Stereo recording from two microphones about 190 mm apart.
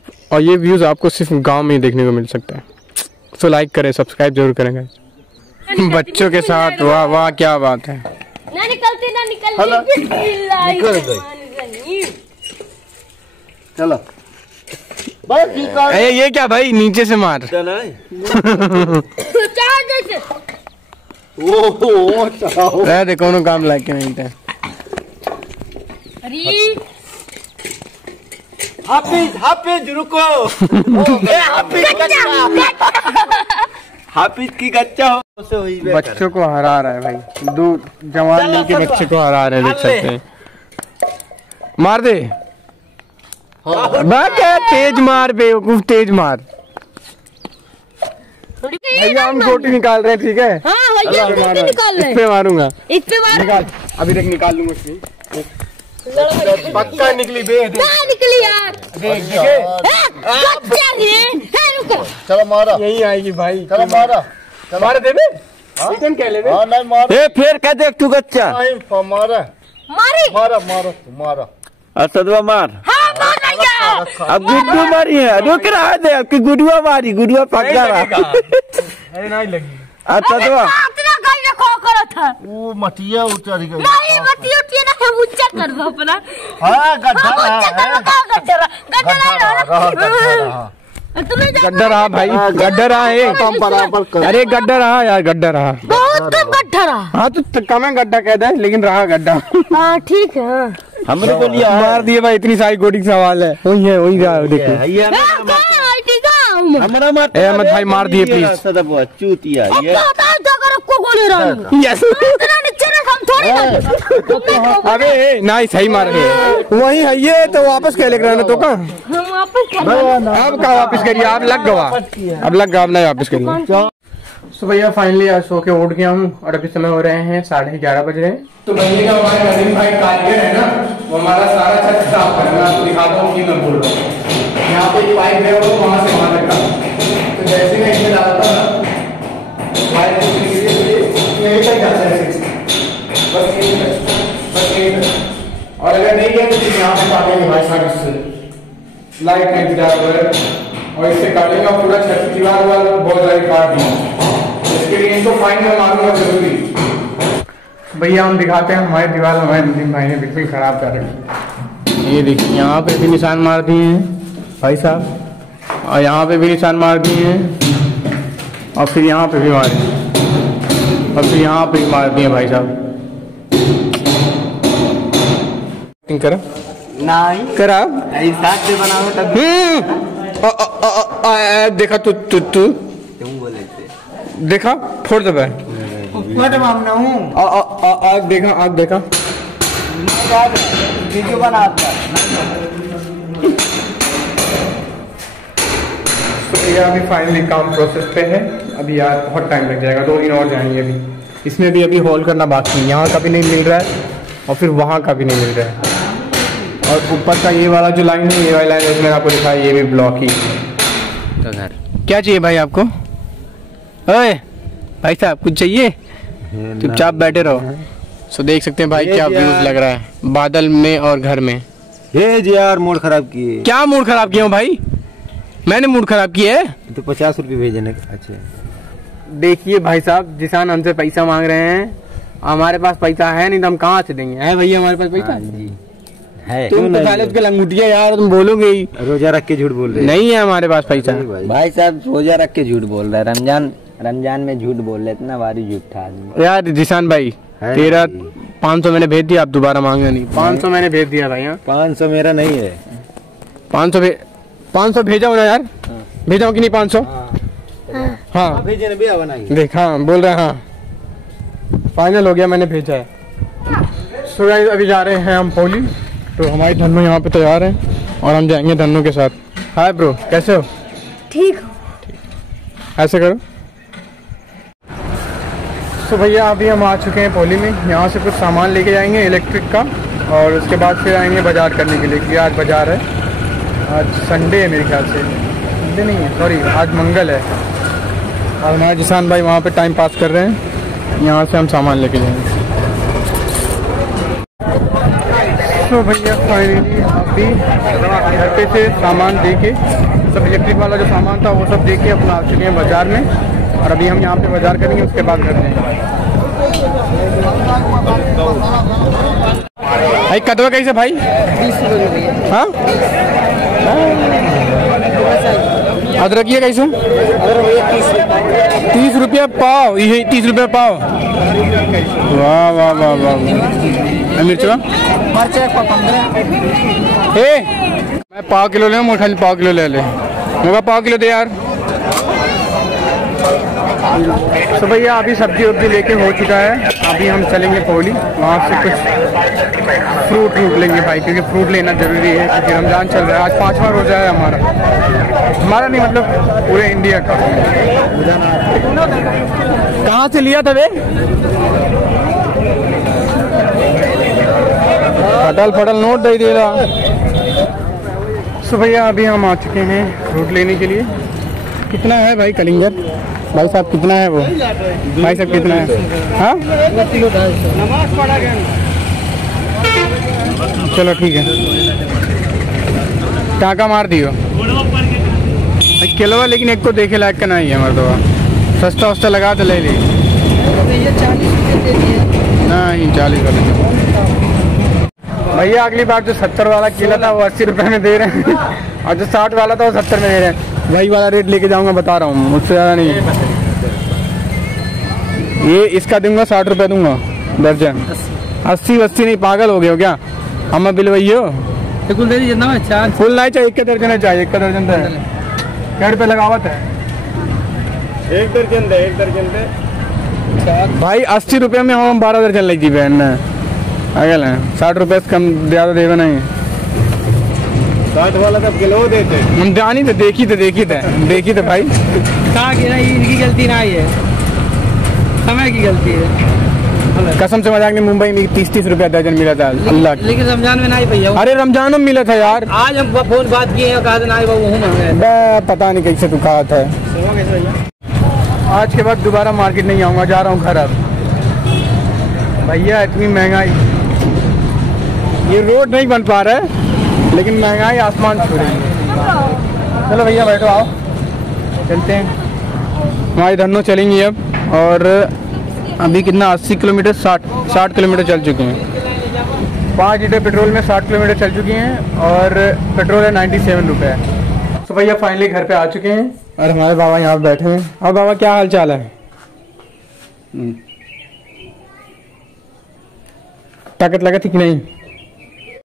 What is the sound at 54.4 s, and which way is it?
Speech, 45° left (ahead or behind).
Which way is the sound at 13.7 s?
5° left (ahead or behind).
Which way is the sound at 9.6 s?
5° right (ahead or behind).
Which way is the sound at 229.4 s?
10° right (ahead or behind).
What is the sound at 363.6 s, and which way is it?
A man's voice, 20° right (ahead or behind).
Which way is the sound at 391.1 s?
20° right (ahead or behind).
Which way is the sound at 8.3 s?
25° right (ahead or behind).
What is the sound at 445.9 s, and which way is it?
Speech, 5° right (ahead or behind).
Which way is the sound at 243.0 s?
10° right (ahead or behind).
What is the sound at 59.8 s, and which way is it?
Speech, 30° right (ahead or behind).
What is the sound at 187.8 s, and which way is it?
A man's voice, 35° left (ahead or behind).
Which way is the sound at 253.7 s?
Centre (ahead or behind).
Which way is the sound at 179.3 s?
5° right (ahead or behind).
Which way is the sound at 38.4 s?
40° right (ahead or behind).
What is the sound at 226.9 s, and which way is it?
A man's voice, 15° right (ahead or behind).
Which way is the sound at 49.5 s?
5° right (ahead or behind).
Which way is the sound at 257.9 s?
Centre (ahead or behind).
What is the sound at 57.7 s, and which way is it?
A man's voice, 15° right (ahead or behind).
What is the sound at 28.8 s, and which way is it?
A man's voice, 10° left (ahead or behind).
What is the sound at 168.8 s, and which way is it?
A man's voice, 10° left (ahead or behind).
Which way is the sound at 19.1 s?
10° right (ahead or behind).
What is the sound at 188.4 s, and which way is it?
Speech, 55° left (ahead or behind).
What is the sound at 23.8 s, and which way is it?
A man's voice, 15° left (ahead or behind).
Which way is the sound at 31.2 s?
25° right (ahead or behind).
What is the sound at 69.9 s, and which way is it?
Speech, 15° right (ahead or behind).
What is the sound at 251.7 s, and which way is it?
Speech, 50° right (ahead or behind).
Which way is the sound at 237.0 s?
50° right (ahead or behind).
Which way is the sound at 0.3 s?
5° left (ahead or behind).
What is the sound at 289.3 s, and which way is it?
Speech, 5° left (ahead or behind).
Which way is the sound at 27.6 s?
50° right (ahead or behind).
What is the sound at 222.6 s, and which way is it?
A man's voice, 10° right (ahead or behind).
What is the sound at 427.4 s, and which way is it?
A man's voice, 5° left (ahead or behind).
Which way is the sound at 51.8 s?
20° left (ahead or behind).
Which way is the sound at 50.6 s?
35° right (ahead or behind).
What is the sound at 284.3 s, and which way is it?
Speech, 10° right (ahead or behind).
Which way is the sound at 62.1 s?
Centre (ahead or behind).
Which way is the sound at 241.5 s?
30° right (ahead or behind).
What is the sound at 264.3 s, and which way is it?
Speech, 10° right (ahead or behind).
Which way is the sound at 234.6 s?
55° right (ahead or behind).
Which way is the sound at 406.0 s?
5° right (ahead or behind).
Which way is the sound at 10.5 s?
5° right (ahead or behind).